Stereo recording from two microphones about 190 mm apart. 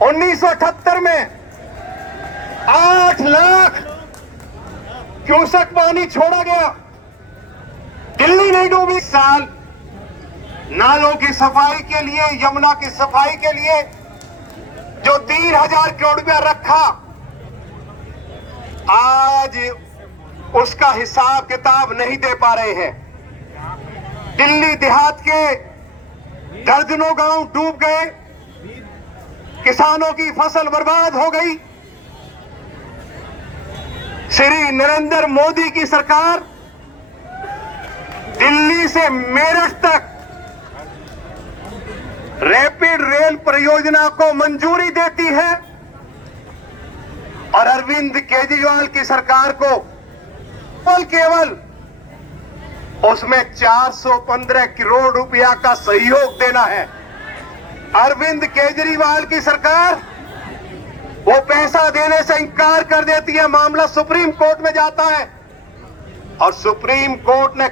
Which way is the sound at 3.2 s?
20° left (ahead or behind).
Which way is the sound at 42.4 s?
15° left (ahead or behind).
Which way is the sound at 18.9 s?
15° left (ahead or behind).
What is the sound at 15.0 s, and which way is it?
A man's voice, 20° left (ahead or behind).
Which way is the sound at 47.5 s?
15° left (ahead or behind).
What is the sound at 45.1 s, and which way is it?
Speech, 15° left (ahead or behind).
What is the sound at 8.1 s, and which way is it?
A man's voice, 15° left (ahead or behind).